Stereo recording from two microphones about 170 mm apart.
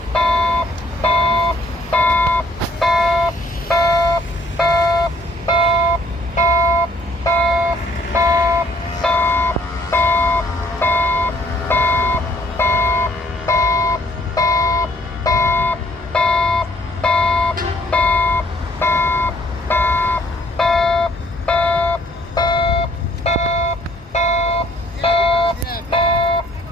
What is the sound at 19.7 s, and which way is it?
Alarm clock, 10° left (ahead or behind).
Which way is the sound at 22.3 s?
25° left (ahead or behind).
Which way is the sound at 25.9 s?
30° left (ahead or behind).